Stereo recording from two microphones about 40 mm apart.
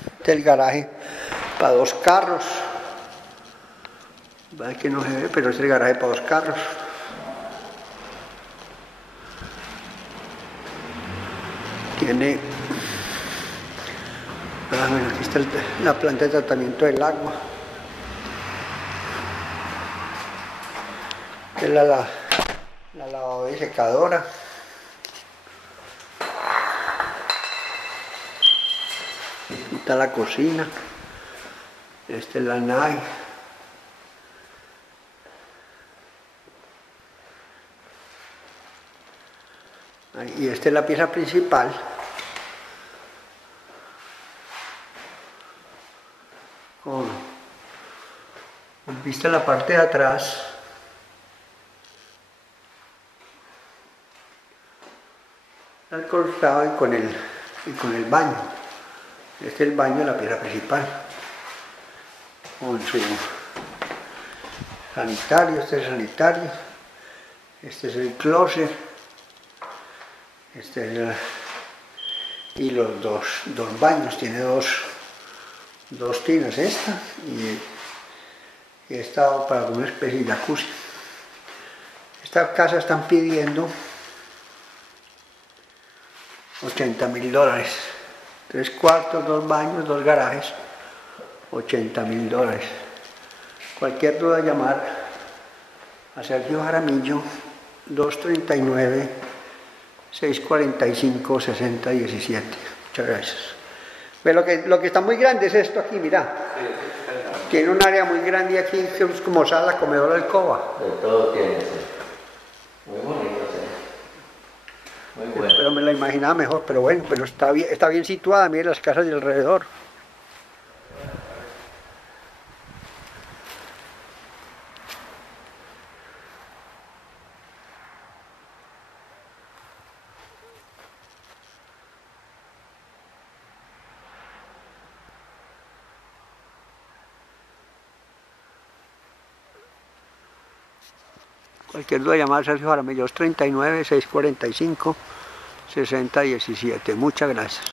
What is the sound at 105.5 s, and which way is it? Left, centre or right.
A man's voice, centre.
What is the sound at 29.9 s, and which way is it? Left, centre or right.
Speech, centre.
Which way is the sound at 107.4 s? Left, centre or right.
Centre.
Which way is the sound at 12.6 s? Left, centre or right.
Right.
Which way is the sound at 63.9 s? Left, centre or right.
Centre.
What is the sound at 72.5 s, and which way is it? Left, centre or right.
Speech, centre.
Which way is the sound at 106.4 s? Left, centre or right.
Right.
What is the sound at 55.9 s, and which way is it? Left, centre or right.
A man's voice, centre.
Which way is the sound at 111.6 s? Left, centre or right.
Centre.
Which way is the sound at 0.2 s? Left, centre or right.
Right.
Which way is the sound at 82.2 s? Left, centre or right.
Centre.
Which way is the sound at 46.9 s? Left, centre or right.
Centre.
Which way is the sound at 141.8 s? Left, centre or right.
Centre.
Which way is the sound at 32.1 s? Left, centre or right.
Centre.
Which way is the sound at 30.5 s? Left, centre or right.
Centre.